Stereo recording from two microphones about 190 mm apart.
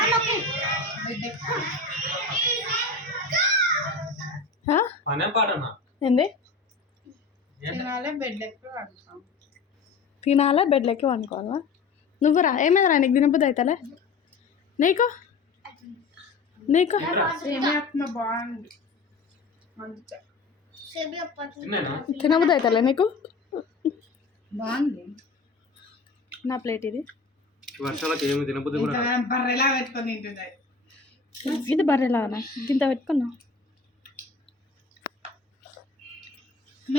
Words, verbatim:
ఏంది తినాలా బెడ్లెక్కి వండుకోవాలా? నువ్వు రా. ఏమైందిరా నీకు తినబుద్ధి అవుతాలే? నీకు నీకు తినబుద్ధి అవుతాలే నీకు? బాగుంది నా ప్లేట్ ఇది. ఇది బర్రెలాగా గింత పెట్టుకున్నా.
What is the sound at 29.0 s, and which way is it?
A man's voice, 55° left (ahead or behind).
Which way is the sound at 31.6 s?
10° left (ahead or behind).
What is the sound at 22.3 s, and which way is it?
A woman's voice, 25° left (ahead or behind).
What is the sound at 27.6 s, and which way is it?
Speech, centre (ahead or behind).